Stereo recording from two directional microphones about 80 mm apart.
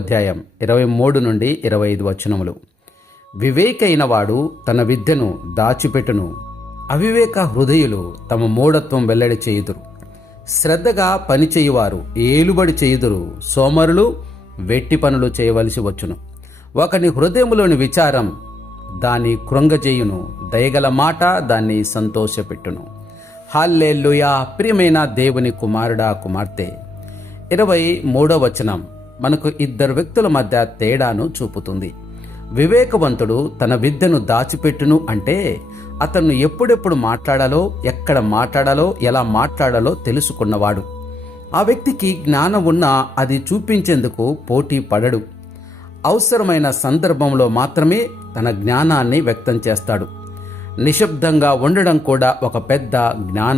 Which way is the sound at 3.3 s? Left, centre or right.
Left.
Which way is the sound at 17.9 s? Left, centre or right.
Left.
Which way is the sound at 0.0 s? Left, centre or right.
Left.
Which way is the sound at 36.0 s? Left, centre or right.
Left.